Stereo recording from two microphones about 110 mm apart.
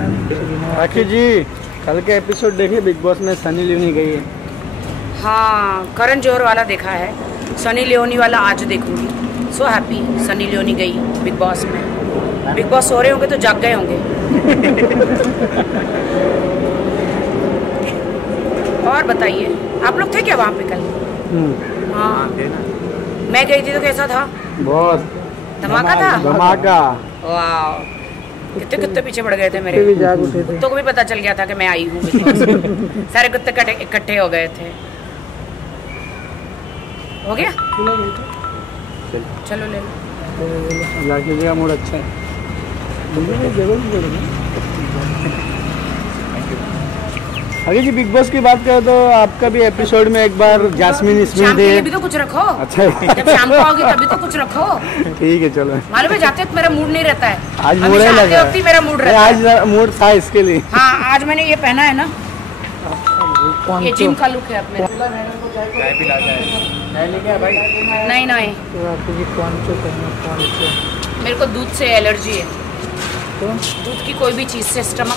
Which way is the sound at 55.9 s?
5° left (ahead or behind).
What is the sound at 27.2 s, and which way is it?
A man's voice, centre (ahead or behind).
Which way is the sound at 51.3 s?
Centre (ahead or behind).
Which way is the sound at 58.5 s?
Centre (ahead or behind).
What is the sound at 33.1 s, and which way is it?
A man's voice, centre (ahead or behind).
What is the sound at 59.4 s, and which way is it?
Speech, 40° left (ahead or behind).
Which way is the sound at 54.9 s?
35° left (ahead or behind).